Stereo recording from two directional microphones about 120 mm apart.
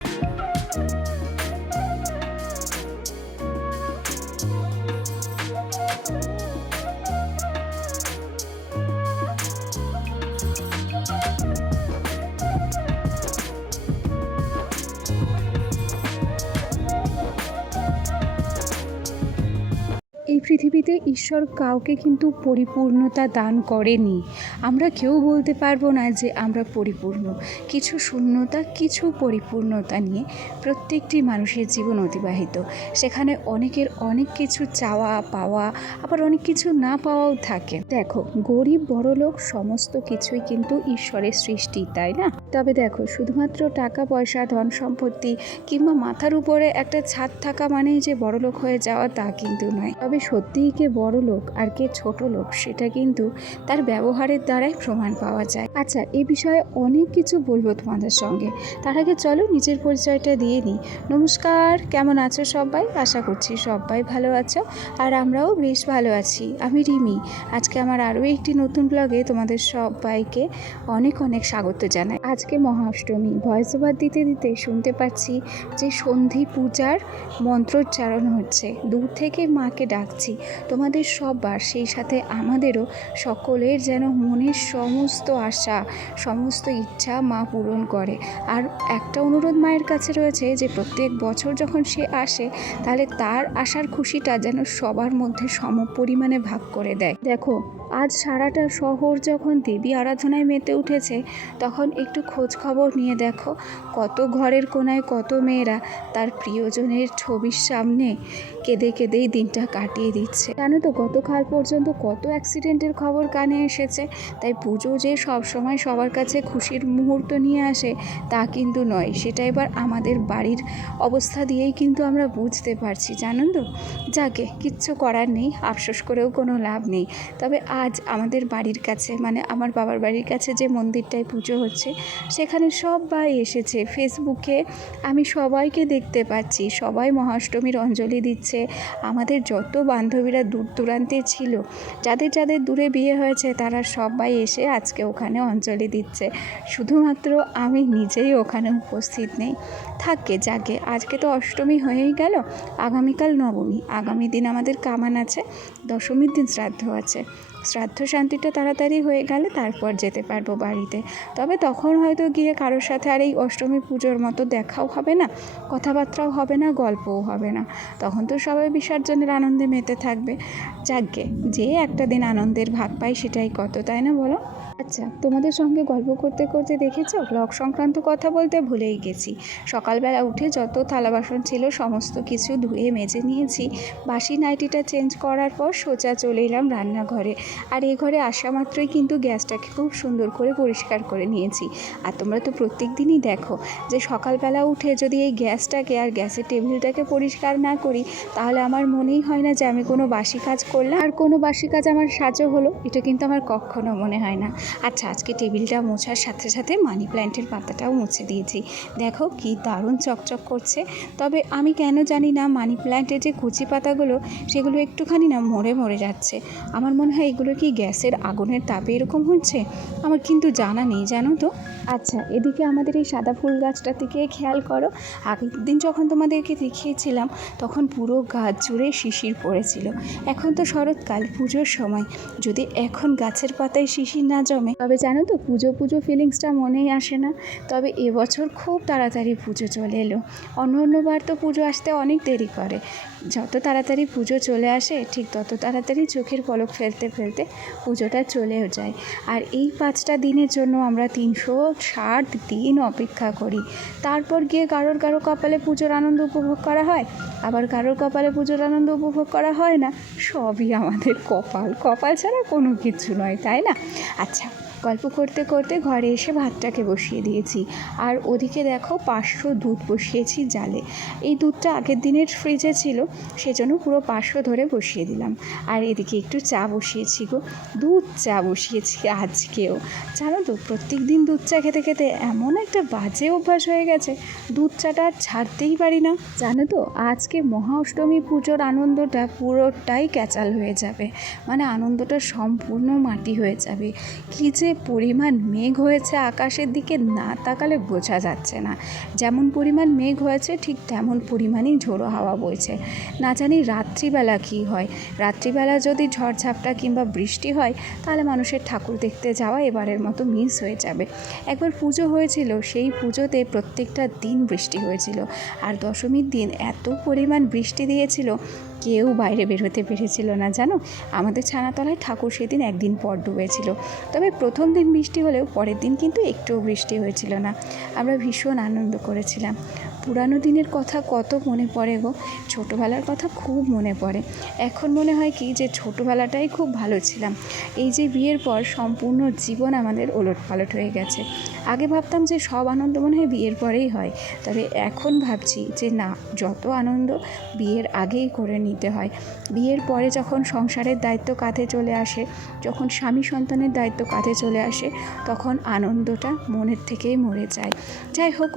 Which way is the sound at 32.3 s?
30° right (ahead or behind).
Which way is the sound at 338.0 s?
25° right (ahead or behind).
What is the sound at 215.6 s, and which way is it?
A woman's voice, 25° right (ahead or behind).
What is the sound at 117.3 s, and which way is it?
A woman's voice, 20° right (ahead or behind).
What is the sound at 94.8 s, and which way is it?
Speech, 30° right (ahead or behind).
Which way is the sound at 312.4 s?
20° right (ahead or behind).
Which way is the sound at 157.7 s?
20° right (ahead or behind).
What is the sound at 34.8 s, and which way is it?
A woman's voice, 30° right (ahead or behind).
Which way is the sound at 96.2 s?
25° right (ahead or behind).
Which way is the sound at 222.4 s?
10° right (ahead or behind).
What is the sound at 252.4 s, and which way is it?
A woman's voice, 25° right (ahead or behind).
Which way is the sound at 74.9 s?
35° right (ahead or behind).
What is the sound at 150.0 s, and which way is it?
A woman's voice, 25° right (ahead or behind).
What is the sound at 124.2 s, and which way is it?
A woman's voice, 25° right (ahead or behind).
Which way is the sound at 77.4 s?
30° right (ahead or behind).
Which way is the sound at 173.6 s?
35° right (ahead or behind).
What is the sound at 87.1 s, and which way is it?
Speech, 25° right (ahead or behind).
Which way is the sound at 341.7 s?
25° right (ahead or behind).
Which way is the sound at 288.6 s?
30° right (ahead or behind).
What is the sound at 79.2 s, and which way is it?
Speech, 25° right (ahead or behind).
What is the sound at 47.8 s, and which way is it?
A woman's voice, 25° right (ahead or behind).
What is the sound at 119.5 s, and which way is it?
A woman's voice, 30° right (ahead or behind).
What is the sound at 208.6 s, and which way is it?
A woman's voice, 25° right (ahead or behind).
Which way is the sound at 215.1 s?
25° right (ahead or behind).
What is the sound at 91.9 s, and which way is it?
Speech, 30° right (ahead or behind).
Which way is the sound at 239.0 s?
25° right (ahead or behind).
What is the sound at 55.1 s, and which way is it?
A woman's voice, 35° right (ahead or behind).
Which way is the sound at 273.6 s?
30° right (ahead or behind).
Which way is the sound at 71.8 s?
35° right (ahead or behind).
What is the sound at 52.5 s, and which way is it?
A woman's voice, 20° right (ahead or behind).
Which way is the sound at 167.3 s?
30° right (ahead or behind).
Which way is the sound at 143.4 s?
25° right (ahead or behind).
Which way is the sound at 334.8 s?
25° right (ahead or behind).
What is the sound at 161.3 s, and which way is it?
A woman's voice, 20° right (ahead or behind).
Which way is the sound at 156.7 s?
35° right (ahead or behind).